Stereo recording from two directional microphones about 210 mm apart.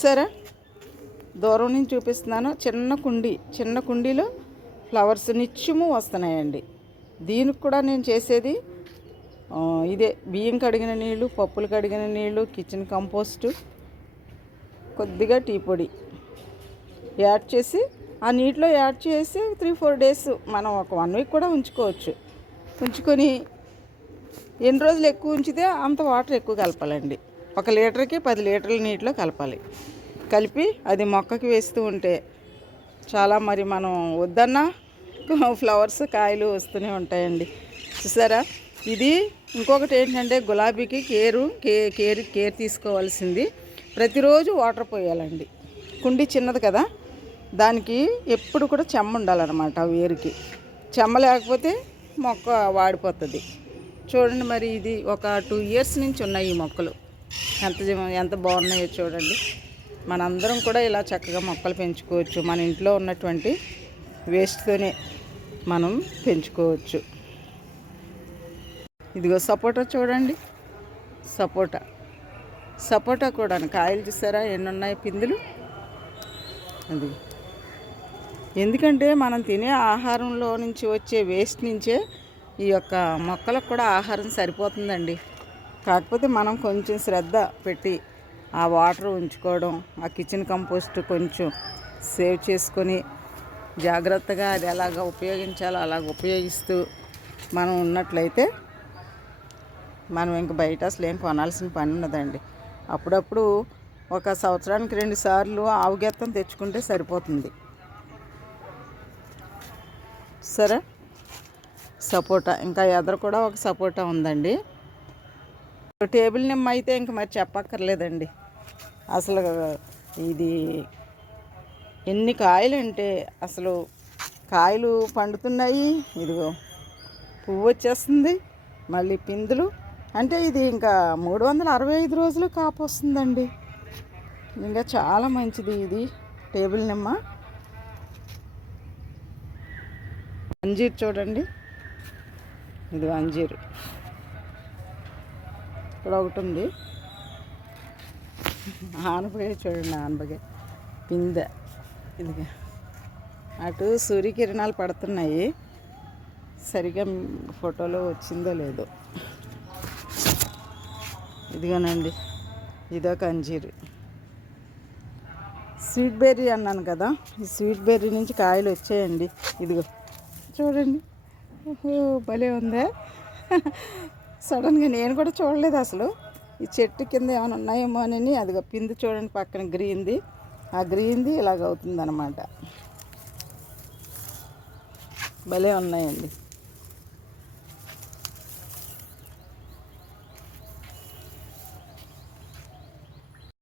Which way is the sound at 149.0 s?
Centre (ahead or behind).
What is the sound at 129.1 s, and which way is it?
A woman's voice, 15° left (ahead or behind).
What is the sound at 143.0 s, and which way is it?
Speech, centre (ahead or behind).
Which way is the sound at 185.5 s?
25° left (ahead or behind).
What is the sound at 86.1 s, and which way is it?
Speech, 15° left (ahead or behind).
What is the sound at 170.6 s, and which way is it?
Speech, 10° left (ahead or behind).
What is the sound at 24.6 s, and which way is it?
Speech, centre (ahead or behind).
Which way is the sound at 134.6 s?
20° left (ahead or behind).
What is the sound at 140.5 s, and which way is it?
Speech, centre (ahead or behind).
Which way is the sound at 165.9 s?
15° left (ahead or behind).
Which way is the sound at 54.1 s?
Centre (ahead or behind).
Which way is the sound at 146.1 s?
15° right (ahead or behind).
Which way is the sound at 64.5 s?
Centre (ahead or behind).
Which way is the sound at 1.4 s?
5° left (ahead or behind).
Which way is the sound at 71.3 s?
5° left (ahead or behind).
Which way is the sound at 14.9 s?
5° left (ahead or behind).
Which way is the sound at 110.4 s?
15° left (ahead or behind).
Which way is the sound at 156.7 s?
5° left (ahead or behind).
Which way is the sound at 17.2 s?
5° left (ahead or behind).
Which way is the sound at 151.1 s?
5° left (ahead or behind).